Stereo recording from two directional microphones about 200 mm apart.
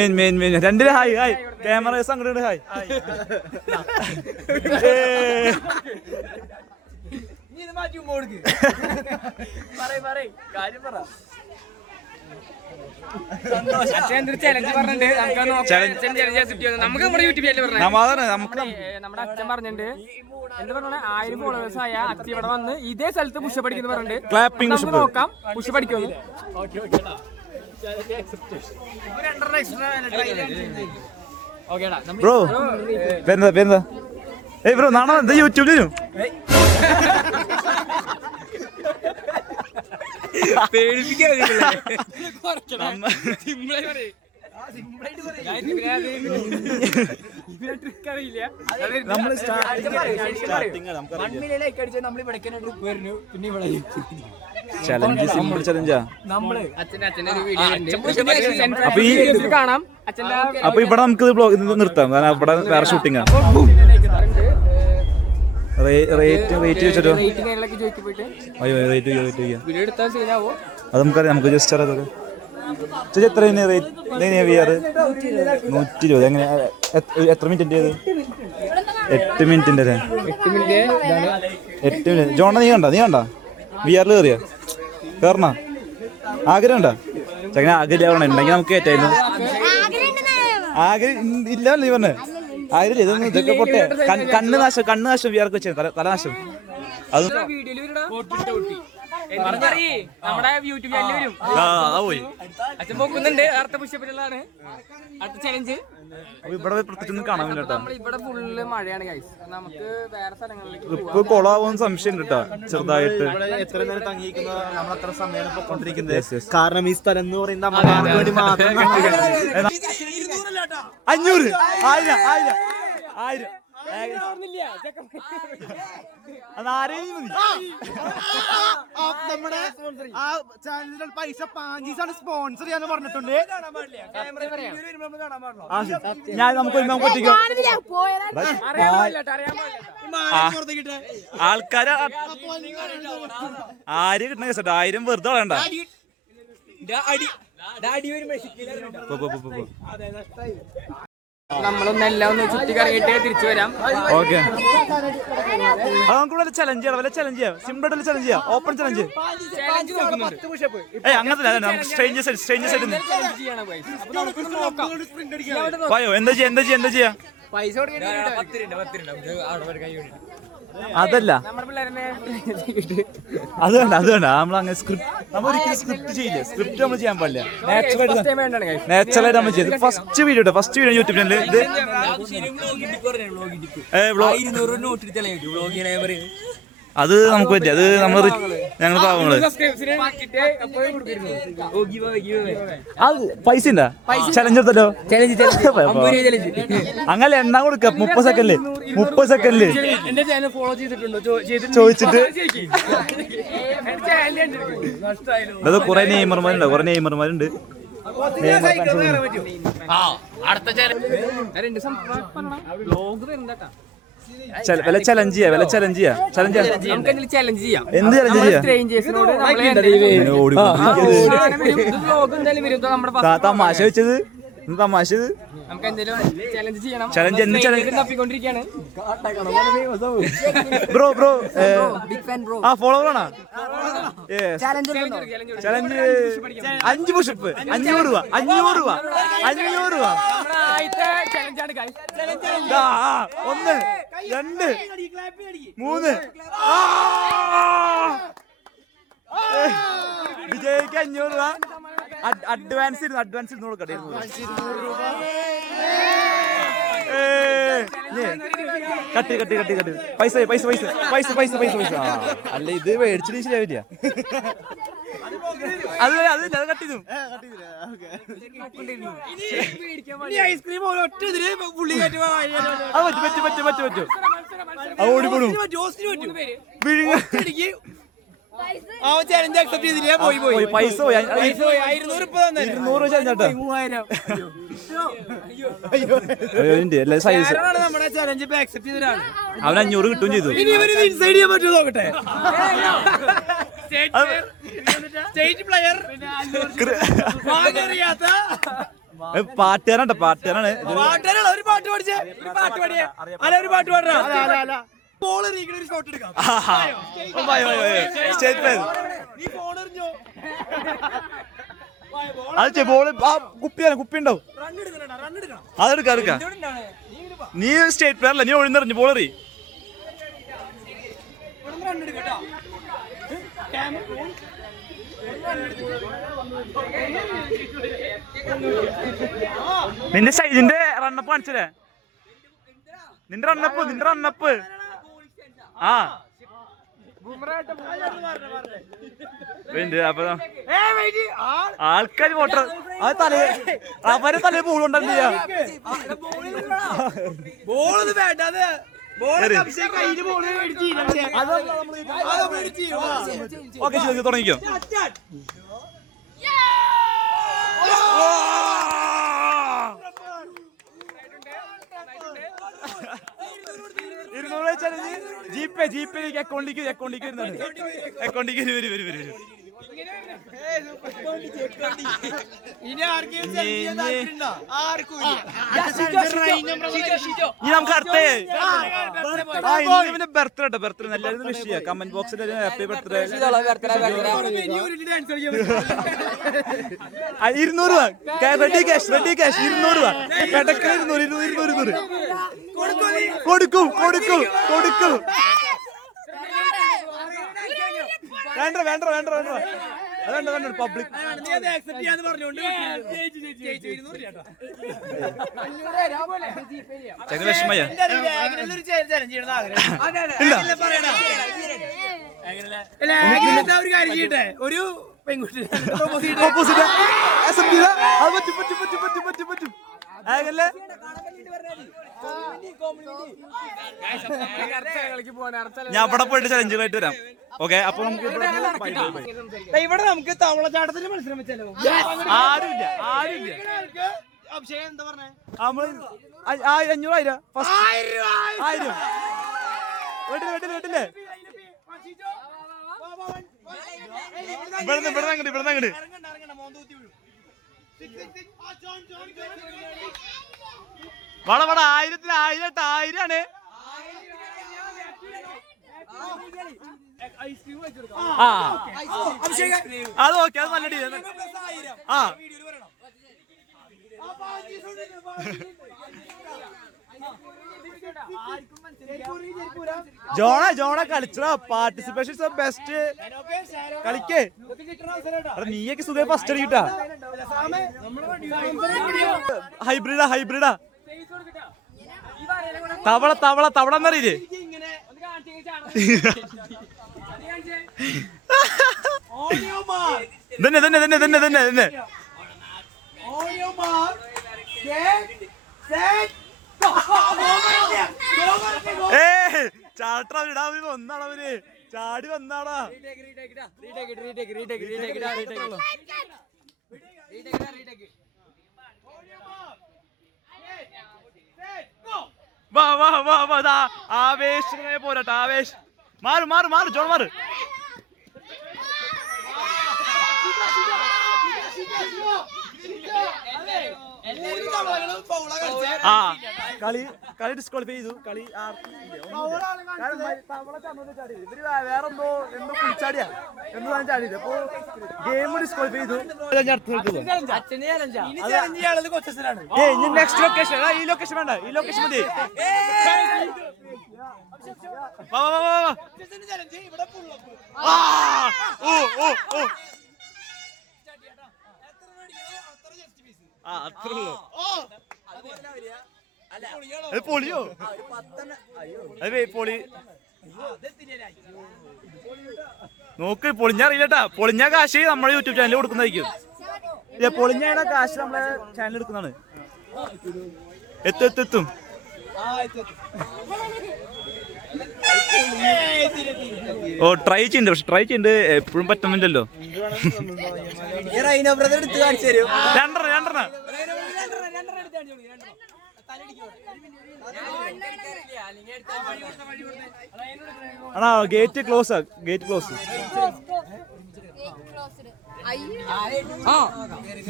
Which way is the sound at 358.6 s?
5° right (ahead or behind).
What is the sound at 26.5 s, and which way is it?
Speech, 40° right (ahead or behind).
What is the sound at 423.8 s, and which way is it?
Speech, 40° left (ahead or behind).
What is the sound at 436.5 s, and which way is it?
A man's voice, 10° right (ahead or behind).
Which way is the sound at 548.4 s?
30° right (ahead or behind).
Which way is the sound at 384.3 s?
30° left (ahead or behind).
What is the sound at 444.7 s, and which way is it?
A man's voice, 35° left (ahead or behind).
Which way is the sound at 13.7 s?
40° left (ahead or behind).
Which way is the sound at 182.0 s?
30° left (ahead or behind).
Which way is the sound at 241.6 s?
10° left (ahead or behind).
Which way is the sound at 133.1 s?
25° right (ahead or behind).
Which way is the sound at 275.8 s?
50° right (ahead or behind).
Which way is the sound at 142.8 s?
Centre (ahead or behind).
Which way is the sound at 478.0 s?
50° left (ahead or behind).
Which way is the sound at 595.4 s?
45° left (ahead or behind).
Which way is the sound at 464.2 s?
25° left (ahead or behind).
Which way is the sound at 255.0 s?
35° left (ahead or behind).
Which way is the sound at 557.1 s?
15° left (ahead or behind).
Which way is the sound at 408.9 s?
5° left (ahead or behind).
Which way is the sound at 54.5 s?
20° left (ahead or behind).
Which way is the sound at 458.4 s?
5° left (ahead or behind).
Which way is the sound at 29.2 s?
45° left (ahead or behind).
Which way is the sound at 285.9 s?
50° right (ahead or behind).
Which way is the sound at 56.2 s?
45° left (ahead or behind).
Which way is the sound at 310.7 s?
60° left (ahead or behind).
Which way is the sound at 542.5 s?
45° left (ahead or behind).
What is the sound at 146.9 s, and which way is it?
A man's voice, 45° left (ahead or behind).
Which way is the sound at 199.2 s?
10° left (ahead or behind).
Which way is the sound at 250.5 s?
5° right (ahead or behind).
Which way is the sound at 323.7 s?
10° left (ahead or behind).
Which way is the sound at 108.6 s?
10° left (ahead or behind).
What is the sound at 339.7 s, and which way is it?
A man's voice, 5° left (ahead or behind).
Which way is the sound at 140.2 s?
10° right (ahead or behind).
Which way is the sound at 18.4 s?
Centre (ahead or behind).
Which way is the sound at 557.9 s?
50° right (ahead or behind).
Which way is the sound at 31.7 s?
35° right (ahead or behind).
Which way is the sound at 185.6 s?
40° left (ahead or behind).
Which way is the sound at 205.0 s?
60° left (ahead or behind).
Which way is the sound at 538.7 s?
Centre (ahead or behind).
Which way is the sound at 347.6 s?
45° right (ahead or behind).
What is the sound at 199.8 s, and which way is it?
Speech, 25° right (ahead or behind).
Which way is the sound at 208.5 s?
55° left (ahead or behind).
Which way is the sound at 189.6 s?
55° left (ahead or behind).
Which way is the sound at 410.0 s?
55° left (ahead or behind).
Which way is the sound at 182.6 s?
45° left (ahead or behind).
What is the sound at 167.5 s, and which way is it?
Speech, 55° right (ahead or behind).